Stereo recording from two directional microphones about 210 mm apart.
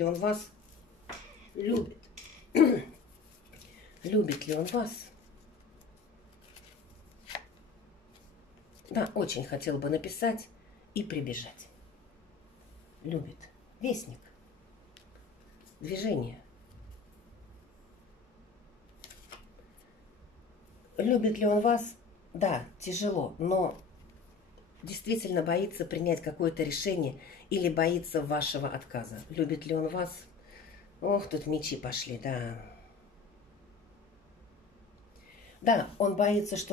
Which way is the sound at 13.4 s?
35° left (ahead or behind).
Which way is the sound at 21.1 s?
40° left (ahead or behind).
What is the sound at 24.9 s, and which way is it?
Speech, 50° left (ahead or behind).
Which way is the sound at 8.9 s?
50° left (ahead or behind).